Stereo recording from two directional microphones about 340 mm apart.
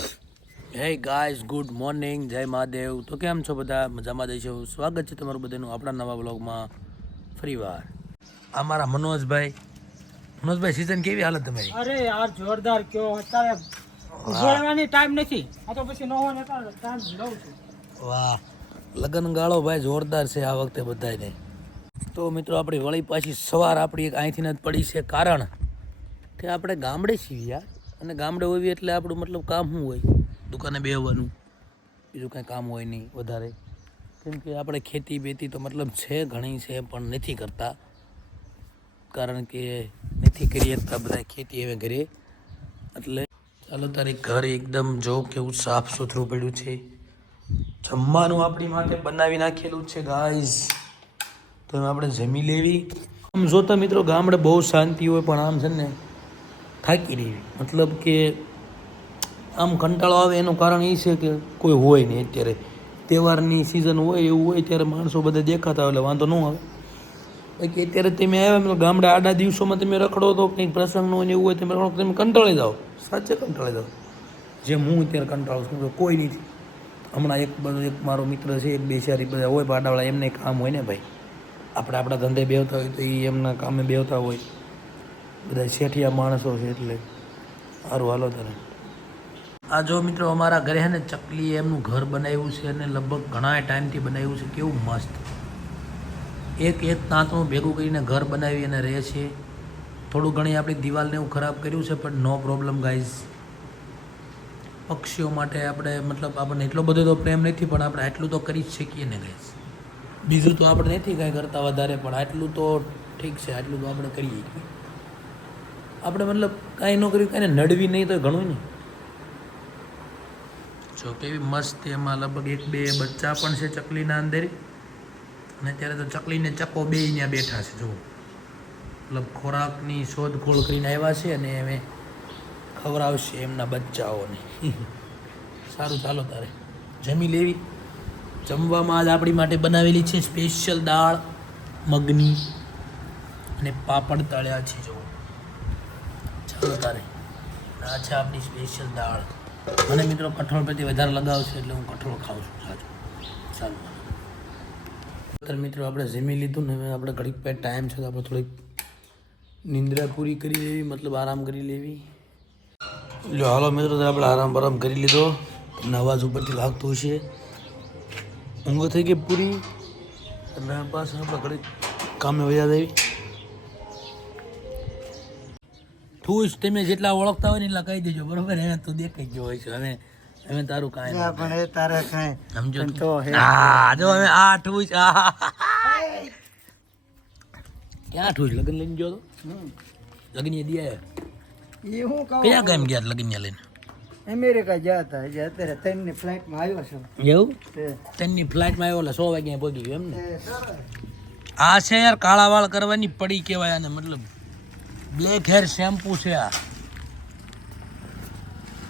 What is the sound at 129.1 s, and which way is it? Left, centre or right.
A man's voice, centre.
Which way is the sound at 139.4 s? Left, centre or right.
Centre.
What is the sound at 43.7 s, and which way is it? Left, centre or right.
Speech, left.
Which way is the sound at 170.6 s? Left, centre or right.
Centre.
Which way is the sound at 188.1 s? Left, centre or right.
Left.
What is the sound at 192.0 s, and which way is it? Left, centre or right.
Speech, left.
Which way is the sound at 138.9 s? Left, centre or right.
Centre.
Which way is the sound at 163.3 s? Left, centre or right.
Centre.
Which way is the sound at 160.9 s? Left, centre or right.
Centre.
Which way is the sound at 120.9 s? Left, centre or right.
Centre.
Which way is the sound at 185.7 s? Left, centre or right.
Centre.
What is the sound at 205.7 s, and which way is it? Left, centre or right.
A man's voice, centre.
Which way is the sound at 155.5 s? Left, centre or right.
Centre.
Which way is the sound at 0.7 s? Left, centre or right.
Centre.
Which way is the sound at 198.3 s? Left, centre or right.
Left.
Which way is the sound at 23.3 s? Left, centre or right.
Centre.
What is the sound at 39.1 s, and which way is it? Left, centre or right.
Speech, centre.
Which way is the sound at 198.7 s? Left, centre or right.
Centre.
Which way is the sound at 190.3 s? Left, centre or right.
Centre.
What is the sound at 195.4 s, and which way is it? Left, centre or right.
A man's voice, centre.